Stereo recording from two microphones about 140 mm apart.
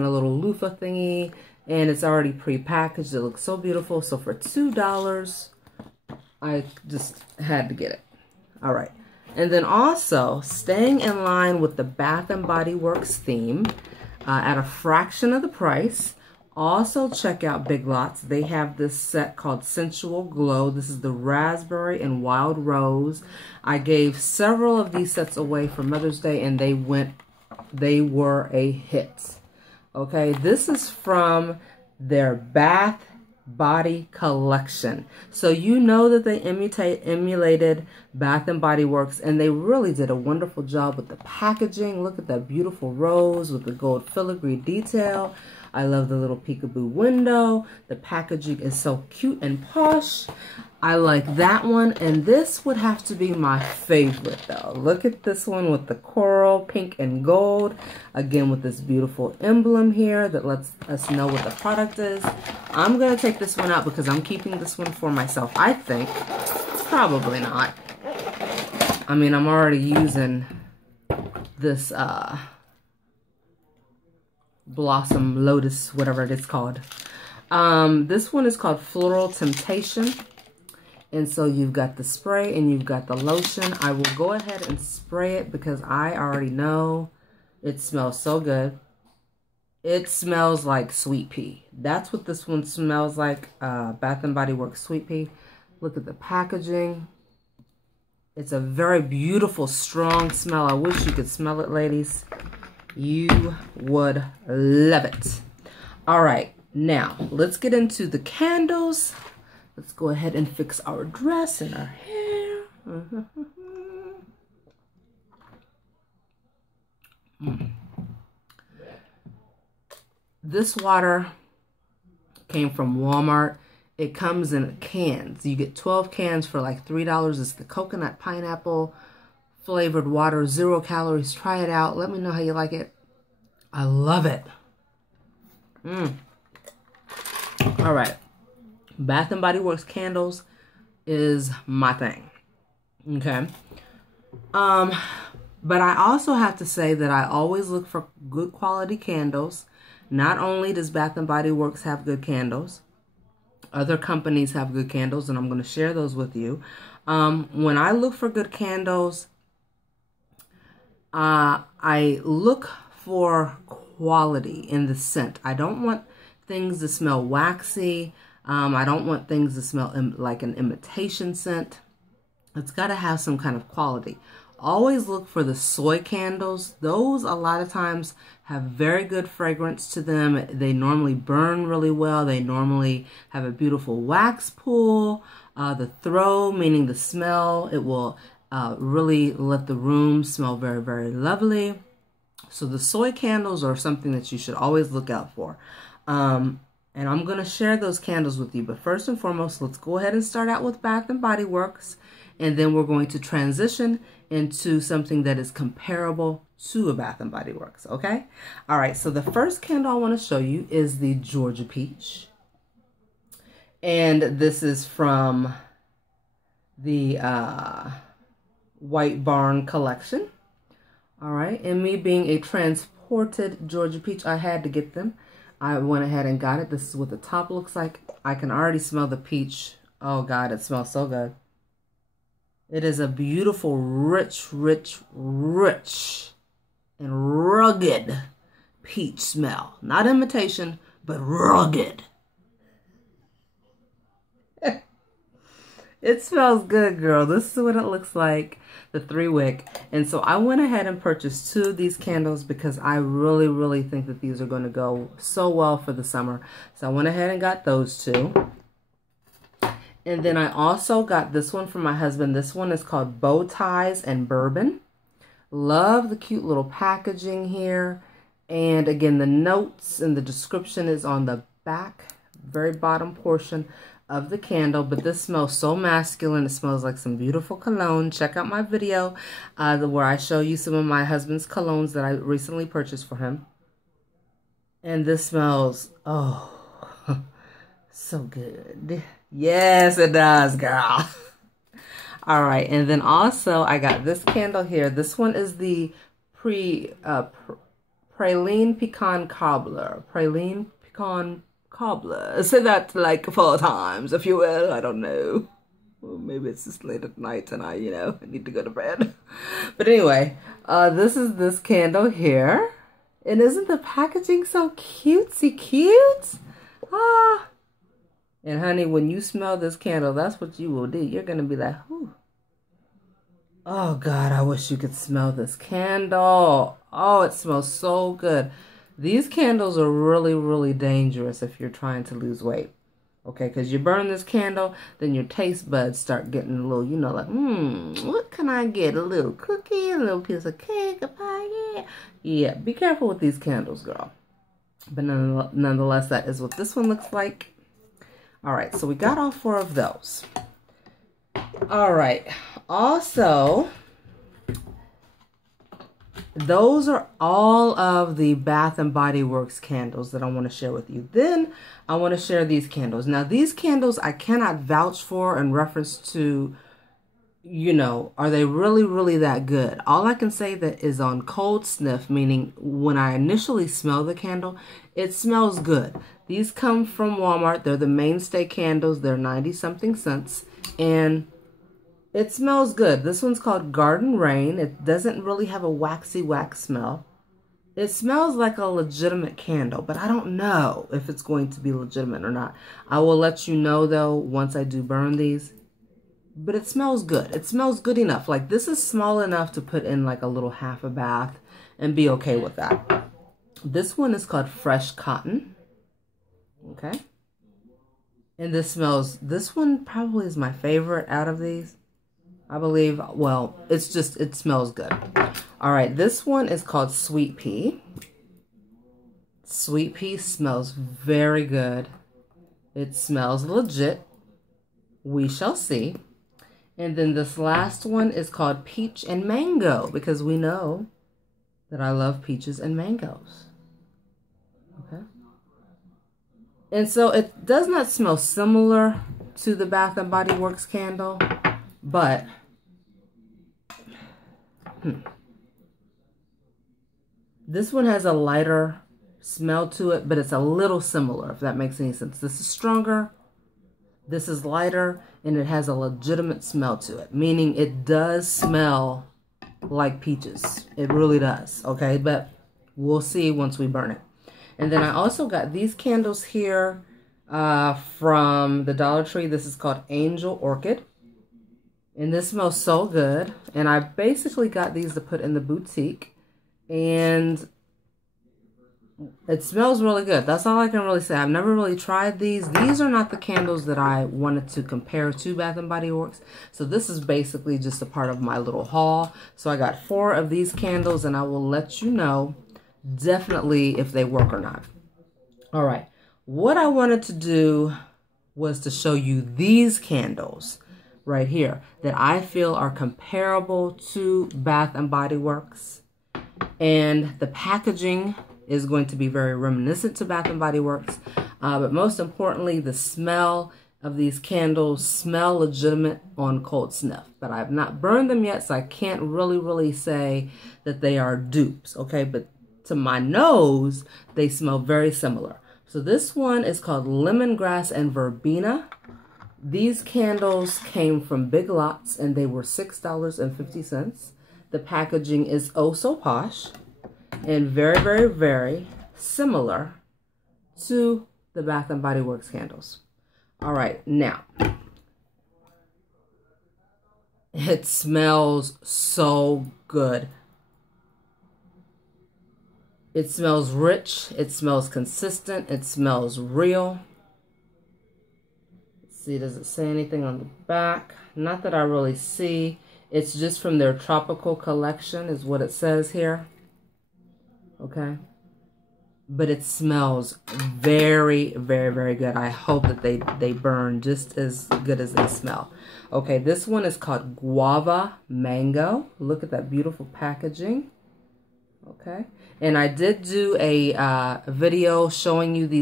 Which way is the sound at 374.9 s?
5° left (ahead or behind).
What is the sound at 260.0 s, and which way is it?
Speech, centre (ahead or behind).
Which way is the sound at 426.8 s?
10° left (ahead or behind).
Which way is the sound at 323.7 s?
5° right (ahead or behind).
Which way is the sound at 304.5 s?
5° right (ahead or behind).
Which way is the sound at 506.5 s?
Centre (ahead or behind).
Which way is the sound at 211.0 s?
10° right (ahead or behind).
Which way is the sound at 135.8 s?
5° right (ahead or behind).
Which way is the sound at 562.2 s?
5° right (ahead or behind).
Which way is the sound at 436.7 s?
Centre (ahead or behind).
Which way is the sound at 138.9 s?
5° right (ahead or behind).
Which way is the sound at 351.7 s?
5° left (ahead or behind).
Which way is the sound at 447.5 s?
5° right (ahead or behind).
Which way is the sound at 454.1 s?
5° right (ahead or behind).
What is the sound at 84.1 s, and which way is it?
Speech, centre (ahead or behind).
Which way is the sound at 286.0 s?
5° right (ahead or behind).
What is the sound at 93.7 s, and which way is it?
Speech, 5° right (ahead or behind).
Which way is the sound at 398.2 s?
Centre (ahead or behind).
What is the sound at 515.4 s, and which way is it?
Speech, centre (ahead or behind).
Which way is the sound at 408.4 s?
Centre (ahead or behind).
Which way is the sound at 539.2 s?
10° right (ahead or behind).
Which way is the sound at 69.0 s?
10° right (ahead or behind).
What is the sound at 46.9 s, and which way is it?
Speech, 10° right (ahead or behind).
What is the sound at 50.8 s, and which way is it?
Speech, 25° right (ahead or behind).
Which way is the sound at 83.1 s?
Centre (ahead or behind).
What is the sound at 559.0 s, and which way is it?
Speech, 5° right (ahead or behind).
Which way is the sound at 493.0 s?
5° right (ahead or behind).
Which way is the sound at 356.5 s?
5° left (ahead or behind).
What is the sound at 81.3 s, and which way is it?
Speech, 15° right (ahead or behind).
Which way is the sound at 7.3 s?
15° right (ahead or behind).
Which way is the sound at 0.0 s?
15° right (ahead or behind).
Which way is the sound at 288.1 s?
5° right (ahead or behind).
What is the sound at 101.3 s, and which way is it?
Speech, 5° right (ahead or behind).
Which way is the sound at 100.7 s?
15° left (ahead or behind).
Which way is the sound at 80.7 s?
10° right (ahead or behind).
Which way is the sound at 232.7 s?
5° right (ahead or behind).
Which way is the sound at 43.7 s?
10° right (ahead or behind).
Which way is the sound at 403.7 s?
5° right (ahead or behind).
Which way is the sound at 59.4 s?
15° right (ahead or behind).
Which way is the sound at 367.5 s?
5° right (ahead or behind).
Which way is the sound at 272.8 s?
10° right (ahead or behind).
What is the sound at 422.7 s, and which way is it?
Speech, 5° right (ahead or behind).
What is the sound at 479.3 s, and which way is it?
Speech, 5° right (ahead or behind).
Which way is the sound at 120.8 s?
10° right (ahead or behind).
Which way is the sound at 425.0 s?
Centre (ahead or behind).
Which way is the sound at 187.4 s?
10° right (ahead or behind).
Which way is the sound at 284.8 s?
5° right (ahead or behind).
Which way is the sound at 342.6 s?
15° right (ahead or behind).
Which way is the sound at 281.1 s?
Centre (ahead or behind).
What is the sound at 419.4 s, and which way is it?
Speech, centre (ahead or behind).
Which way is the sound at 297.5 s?
Centre (ahead or behind).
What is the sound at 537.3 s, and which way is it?
Speech, 10° right (ahead or behind).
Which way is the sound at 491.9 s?
5° left (ahead or behind).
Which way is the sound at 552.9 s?
5° right (ahead or behind).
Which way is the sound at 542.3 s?
5° right (ahead or behind).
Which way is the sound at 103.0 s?
5° right (ahead or behind).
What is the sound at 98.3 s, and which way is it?
Speech, 5° right (ahead or behind).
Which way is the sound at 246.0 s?
Centre (ahead or behind).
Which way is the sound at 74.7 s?
10° right (ahead or behind).